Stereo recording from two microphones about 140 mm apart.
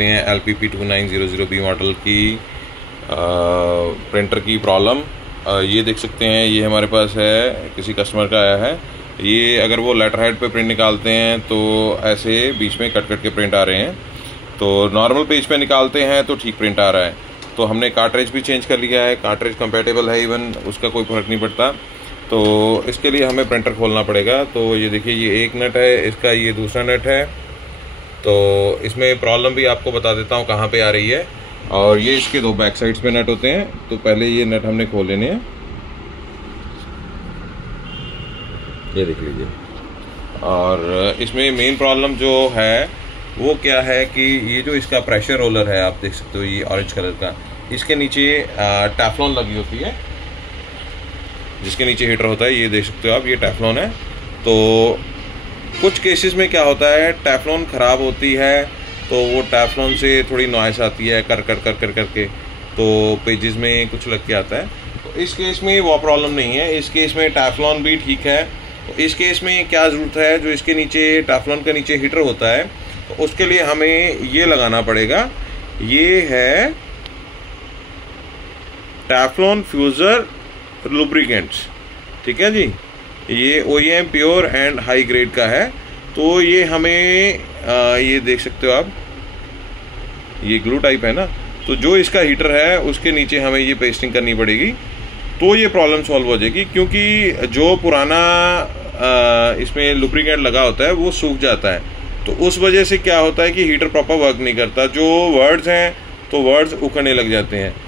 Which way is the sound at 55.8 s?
25° left (ahead or behind).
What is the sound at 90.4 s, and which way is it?
Speech, 20° left (ahead or behind).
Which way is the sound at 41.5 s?
15° left (ahead or behind).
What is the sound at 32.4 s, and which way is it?
Speech, 15° right (ahead or behind).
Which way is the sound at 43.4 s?
15° left (ahead or behind).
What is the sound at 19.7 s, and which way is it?
Speech, 25° left (ahead or behind).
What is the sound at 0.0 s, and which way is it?
Speech, 15° left (ahead or behind).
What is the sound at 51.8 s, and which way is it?
Speech, 20° left (ahead or behind).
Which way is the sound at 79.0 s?
20° left (ahead or behind).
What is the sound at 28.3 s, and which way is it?
Speech, 10° left (ahead or behind).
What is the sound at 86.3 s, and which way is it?
Speech, 25° left (ahead or behind).